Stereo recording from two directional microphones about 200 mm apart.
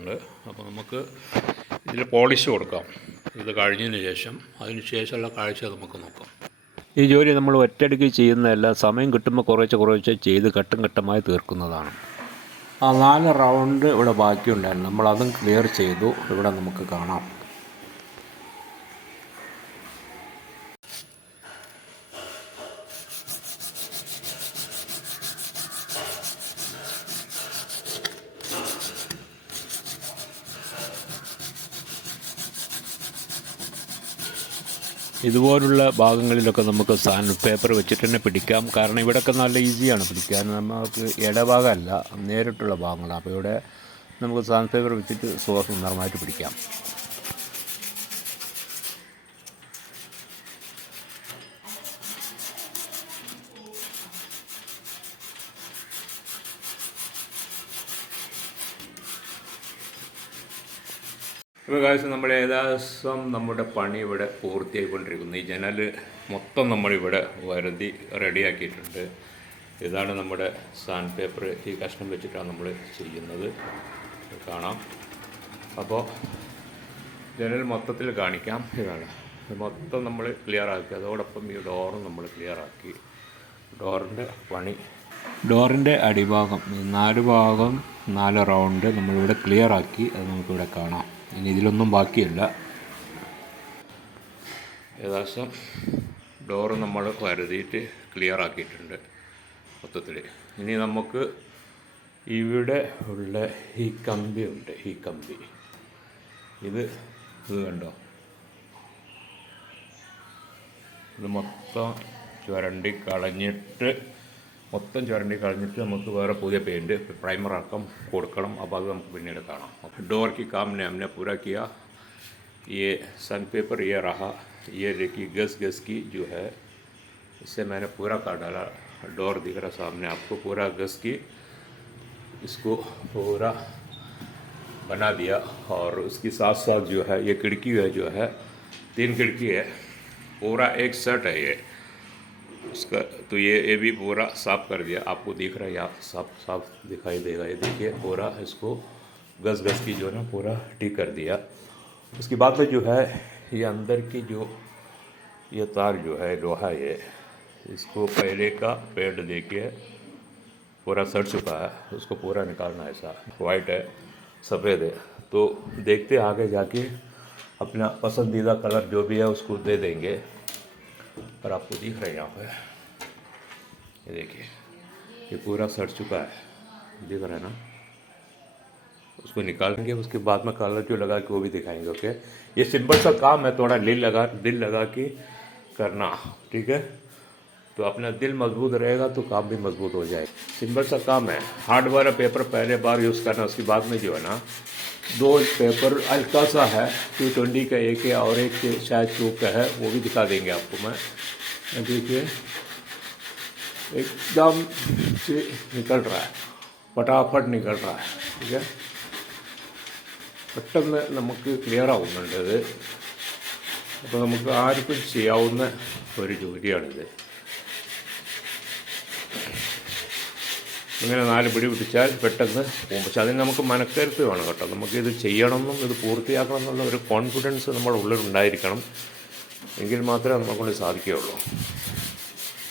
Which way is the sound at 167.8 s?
10° right (ahead or behind).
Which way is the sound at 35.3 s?
30° right (ahead or behind).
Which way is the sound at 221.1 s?
Centre (ahead or behind).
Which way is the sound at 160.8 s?
5° right (ahead or behind).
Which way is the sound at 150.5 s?
10° left (ahead or behind).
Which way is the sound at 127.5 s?
Centre (ahead or behind).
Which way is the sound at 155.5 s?
5° right (ahead or behind).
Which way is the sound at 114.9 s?
10° right (ahead or behind).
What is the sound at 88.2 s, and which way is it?
A man's voice, 20° right (ahead or behind).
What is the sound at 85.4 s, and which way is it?
Speech, 35° right (ahead or behind).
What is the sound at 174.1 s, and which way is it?
Speech, 5° right (ahead or behind).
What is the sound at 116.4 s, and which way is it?
A man's voice, 10° right (ahead or behind).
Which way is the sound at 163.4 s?
10° right (ahead or behind).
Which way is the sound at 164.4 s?
10° left (ahead or behind).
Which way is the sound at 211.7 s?
Centre (ahead or behind).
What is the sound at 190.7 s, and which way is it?
Speech, 10° left (ahead or behind).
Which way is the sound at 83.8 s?
5° left (ahead or behind).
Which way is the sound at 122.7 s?
Centre (ahead or behind).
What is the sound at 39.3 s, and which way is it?
Speech, 20° right (ahead or behind).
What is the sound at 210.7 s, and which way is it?
Rub, 5° left (ahead or behind).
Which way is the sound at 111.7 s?
10° right (ahead or behind).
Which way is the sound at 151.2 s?
10° right (ahead or behind).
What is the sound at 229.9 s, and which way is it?
Sanding, centre (ahead or behind).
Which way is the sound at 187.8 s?
5° right (ahead or behind).